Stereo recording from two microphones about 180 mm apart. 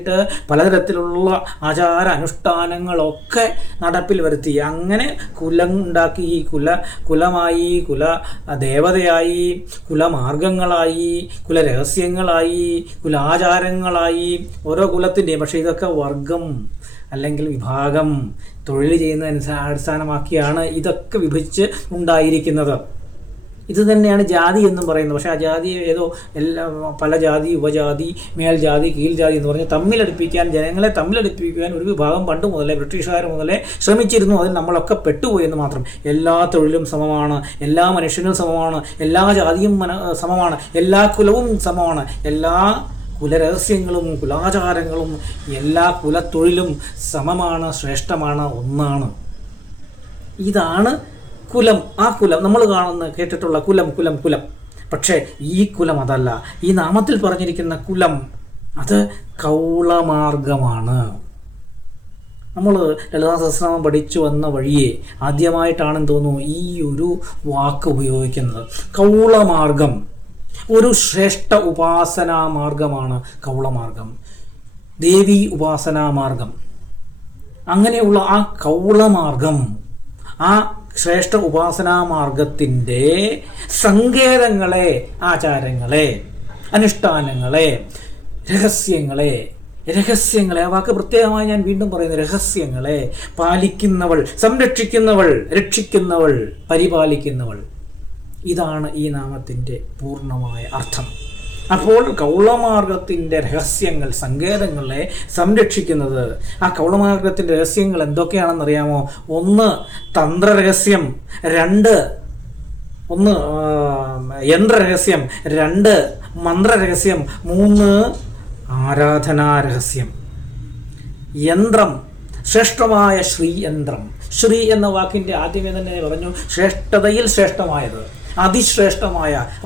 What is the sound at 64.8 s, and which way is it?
Speech, 10° right (ahead or behind).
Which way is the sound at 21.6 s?
10° right (ahead or behind).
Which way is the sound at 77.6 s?
15° right (ahead or behind).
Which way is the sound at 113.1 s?
10° right (ahead or behind).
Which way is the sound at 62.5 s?
15° right (ahead or behind).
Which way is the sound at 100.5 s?
10° right (ahead or behind).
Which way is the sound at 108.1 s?
10° right (ahead or behind).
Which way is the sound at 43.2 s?
10° right (ahead or behind).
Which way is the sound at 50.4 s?
10° right (ahead or behind).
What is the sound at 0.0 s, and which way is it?
Speech, 15° right (ahead or behind).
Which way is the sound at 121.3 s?
10° right (ahead or behind).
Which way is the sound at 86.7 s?
15° right (ahead or behind).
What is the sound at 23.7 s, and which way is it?
A man's voice, 15° right (ahead or behind).